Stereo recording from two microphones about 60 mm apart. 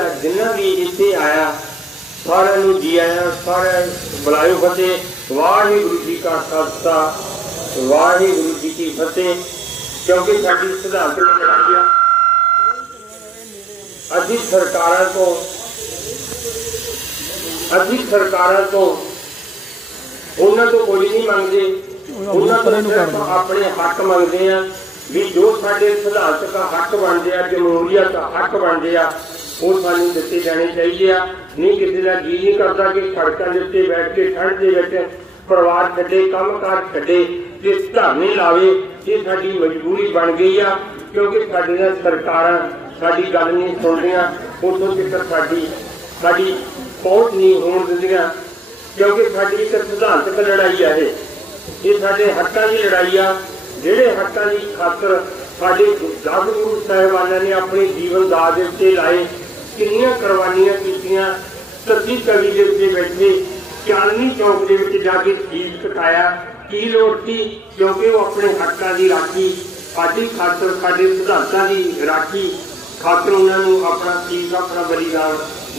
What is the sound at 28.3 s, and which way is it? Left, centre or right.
A man's voice, left.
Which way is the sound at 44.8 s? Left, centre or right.
Left.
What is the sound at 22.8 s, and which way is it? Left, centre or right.
A man's voice, left.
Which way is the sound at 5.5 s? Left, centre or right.
Centre.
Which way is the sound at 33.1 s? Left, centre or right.
Left.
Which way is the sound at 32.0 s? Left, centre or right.
Left.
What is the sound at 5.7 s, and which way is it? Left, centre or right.
Speech, centre.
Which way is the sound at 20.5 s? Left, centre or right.
Left.